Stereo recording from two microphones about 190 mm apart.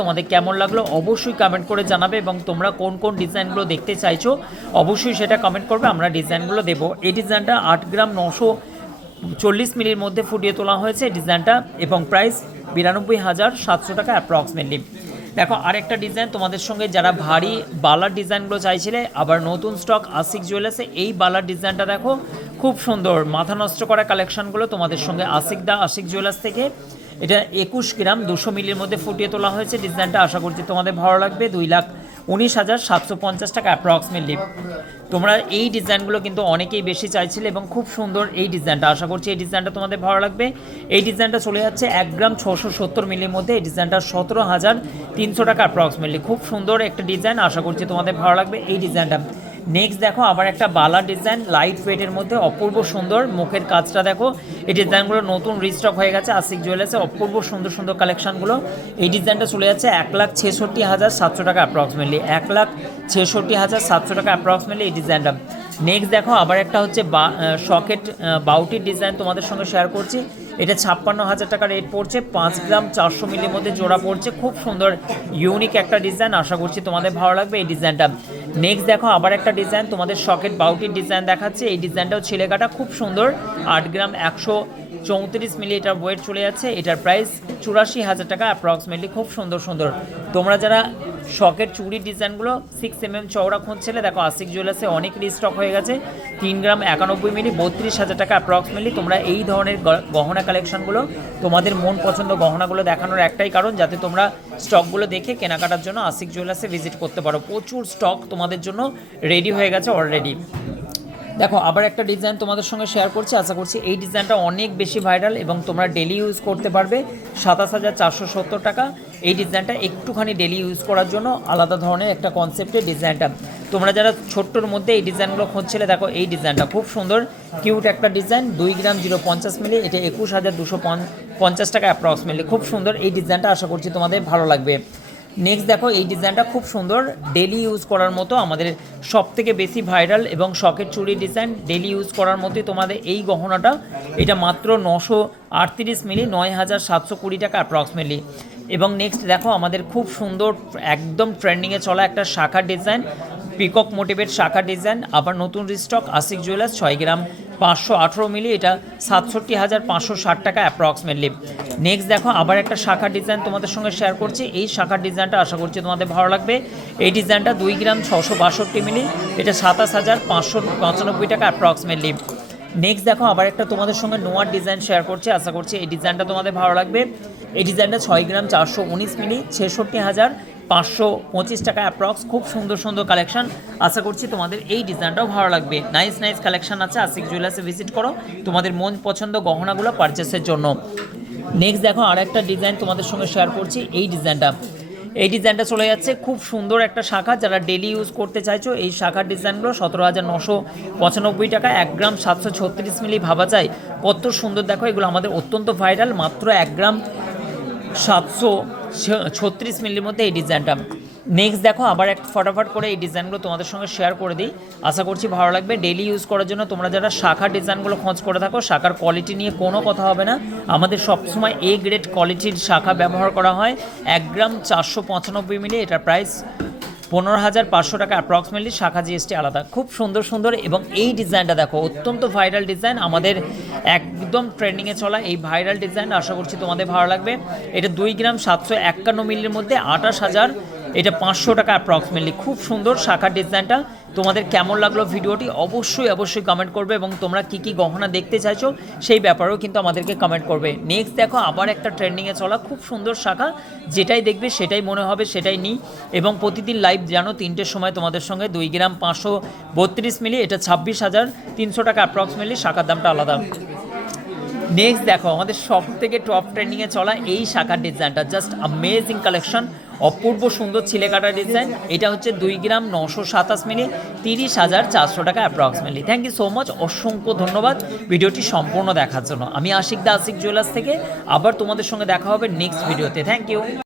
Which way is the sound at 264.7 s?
5° right (ahead or behind).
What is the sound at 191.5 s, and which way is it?
Speech, 25° right (ahead or behind).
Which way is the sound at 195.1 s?
5° left (ahead or behind).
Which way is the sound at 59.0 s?
25° right (ahead or behind).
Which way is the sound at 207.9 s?
10° right (ahead or behind).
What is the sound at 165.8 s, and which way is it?
Speech, 5° right (ahead or behind).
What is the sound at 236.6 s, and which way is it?
Speech, 5° right (ahead or behind).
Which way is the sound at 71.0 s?
15° right (ahead or behind).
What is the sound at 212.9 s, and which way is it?
Speech, centre (ahead or behind).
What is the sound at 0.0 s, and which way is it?
Speech, 5° right (ahead or behind).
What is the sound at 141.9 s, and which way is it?
Speech, 5° right (ahead or behind).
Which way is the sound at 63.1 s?
20° right (ahead or behind).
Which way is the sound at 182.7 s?
Centre (ahead or behind).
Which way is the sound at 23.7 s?
5° right (ahead or behind).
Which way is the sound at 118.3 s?
5° left (ahead or behind).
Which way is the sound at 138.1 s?
Centre (ahead or behind).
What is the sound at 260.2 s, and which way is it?
Speech, centre (ahead or behind).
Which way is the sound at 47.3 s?
5° right (ahead or behind).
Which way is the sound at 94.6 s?
5° right (ahead or behind).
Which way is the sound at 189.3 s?
5° right (ahead or behind).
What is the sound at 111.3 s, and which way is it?
Speech, 20° left (ahead or behind).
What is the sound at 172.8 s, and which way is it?
A woman's voice, 15° right (ahead or behind).